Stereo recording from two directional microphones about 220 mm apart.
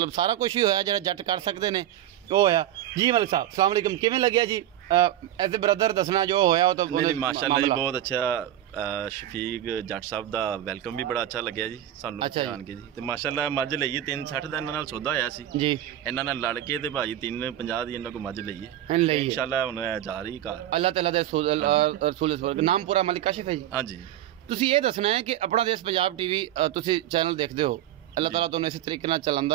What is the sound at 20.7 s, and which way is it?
Speech, 25° right (ahead or behind).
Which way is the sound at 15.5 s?
20° right (ahead or behind).